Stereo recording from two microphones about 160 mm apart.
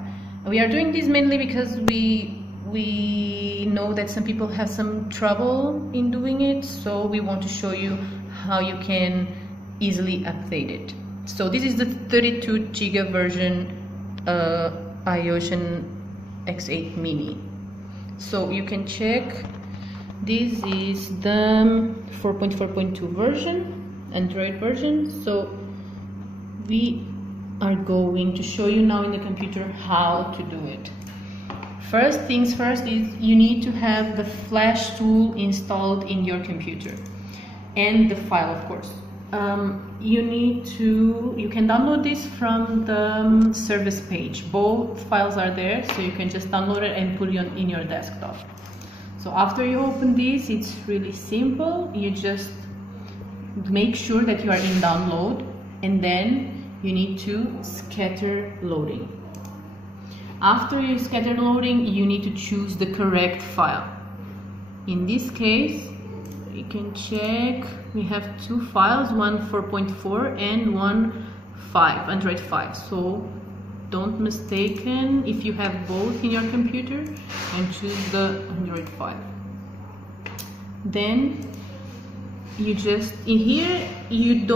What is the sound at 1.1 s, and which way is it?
A woman's voice, 25° right (ahead or behind).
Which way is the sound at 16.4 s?
20° right (ahead or behind).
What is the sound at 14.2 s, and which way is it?
Mantra, 25° right (ahead or behind).